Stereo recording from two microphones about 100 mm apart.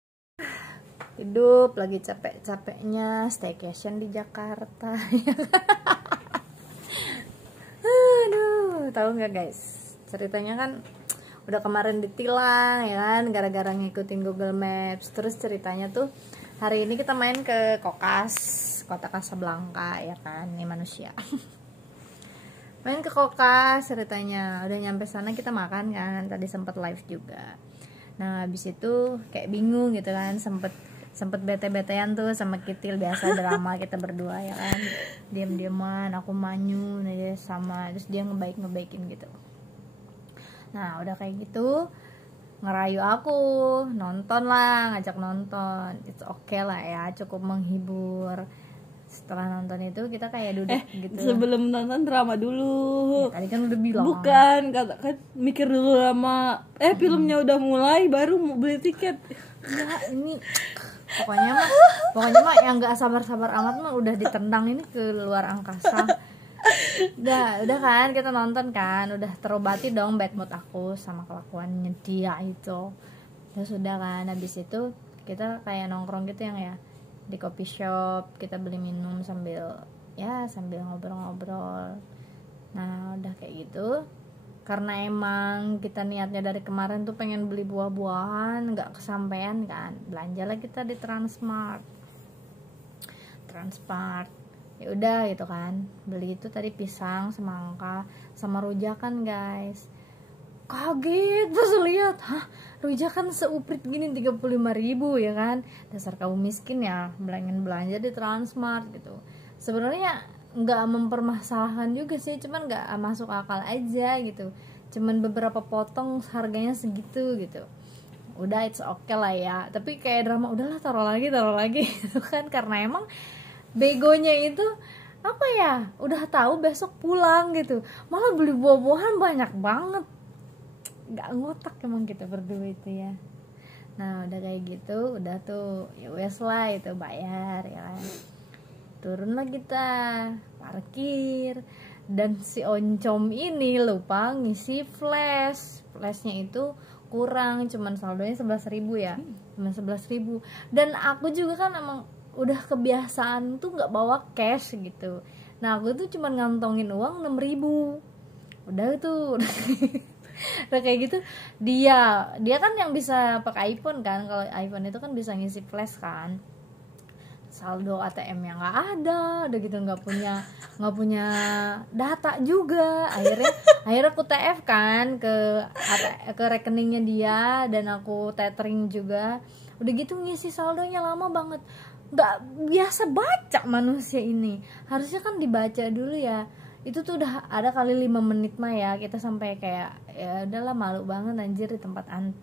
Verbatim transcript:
Hidup lagi capek-capeknya staycation di Jakarta. Aduh, tahu nggak guys? Ceritanya kan udah kemarin ditilang ya kan, gara-gara ngikutin Google Maps. Terus ceritanya tuh hari ini kita main ke Kokas, kota Casablanca ya kan, ini manusia. Main ke Kokas ceritanya. Udah nyampe sana kita makan kan, tadi sempet live juga. Nah habis itu kayak bingung gitu kan, sempet sempet bete-betean tuh sama Kitil, biasa drama kita berdua ya kan, diam-diaman, aku manyun aja sama, terus dia ngebaik-ngebaikin gitu. Nah udah kayak gitu ngerayu aku nonton lah, ngajak nonton, it's okay lah ya, cukup menghibur. Setelah nonton itu kita kayak duduk eh, gitu. Sebelum nonton drama dulu. Ya, tadi kan udah bilang. Bukan, kata kan mikir dulu lama. Eh hmm. filmnya udah mulai baru mau beli tiket. Ya ini pokoknya mah pokoknya mah yang nggak sabar-sabar amat mah udah ditendang ini ke luar angkasa. Udah, udah kan kita nonton kan, udah terobati dong bad mood aku sama kelakuannya dia itu. Terus udah kan, habis itu kita kayak nongkrong gitu yang ya di coffee shop, kita beli minum sambil ya sambil ngobrol-ngobrol. Nah udah kayak gitu, karena emang kita niatnya dari kemarin tuh pengen beli buah-buahan, nggak kesampaian kan, belanjalah kita di Transmart. Transmart ya udah gitu kan, beli itu tadi pisang, semangka, sama rujakan guys. Kaget pas lihat, hah rujakan seuprit gini tiga puluh lima ribu ya kan, dasar kamu miskin ya belanja belanja di Transmart gitu. Sebenarnya nggak mempermasalahkan juga sih, cuman nggak masuk akal aja gitu, cuman beberapa potong harganya segitu gitu. Udah it's okay lah ya, tapi kayak drama udahlah taruh lagi taruh lagi gitu kan, karena emang begonya itu apa ya, udah tahu besok pulang gitu, malah beli buah-buahan banyak banget. Nggak ngotak emang kita berdua itu ya. Nah udah kayak gitu, udah tuh ya wes lah itu bayar ya kan. Turun lah kita parkir, dan si oncom ini lupa ngisi flash. Flashnya itu kurang, cuman saldonya sebelas ribu ya, cuman sebelas ribu. Dan aku juga kan emang udah kebiasaan tuh nggak bawa cash gitu. Nah aku tuh cuman ngantongin uang enam ribu. Udah tuh udah kayak gitu, dia dia kan yang bisa pakai iPhone kan, kalau iPhone itu kan bisa ngisi flash kan, saldo A T M yang nggak ada, udah gitu nggak punya nggak punya data juga. Akhirnya akhirnya aku T F kan ke ke rekeningnya dia, dan aku tethering juga. Udah gitu ngisi saldonya lama banget, nggak biasa baca manusia ini. Harusnya kan dibaca dulu ya. Itu tuh udah ada kali lima menit mah ya, kita sampai kayak ya udahlah malu banget anjir di tempat antri.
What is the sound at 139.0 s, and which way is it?
A woman's voice, 35° right (ahead or behind).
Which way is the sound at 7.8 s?
35° right (ahead or behind).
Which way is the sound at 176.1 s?
35° right (ahead or behind).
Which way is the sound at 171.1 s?
35° right (ahead or behind).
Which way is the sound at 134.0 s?
35° right (ahead or behind).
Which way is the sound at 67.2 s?
45° right (ahead or behind).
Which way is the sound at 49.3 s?
30° right (ahead or behind).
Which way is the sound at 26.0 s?
25° right (ahead or behind).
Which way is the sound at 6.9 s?
55° right (ahead or behind).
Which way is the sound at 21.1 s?
60° right (ahead or behind).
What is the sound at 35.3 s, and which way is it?
Speech, 25° right (ahead or behind).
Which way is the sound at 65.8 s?
5° right (ahead or behind).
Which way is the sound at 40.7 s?
30° right (ahead or behind).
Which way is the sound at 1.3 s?
25° right (ahead or behind).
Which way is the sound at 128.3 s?
35° right (ahead or behind).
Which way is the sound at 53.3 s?
25° right (ahead or behind).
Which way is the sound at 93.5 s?
35° right (ahead or behind).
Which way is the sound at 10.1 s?
40° right (ahead or behind).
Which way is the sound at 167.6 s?
40° right (ahead or behind).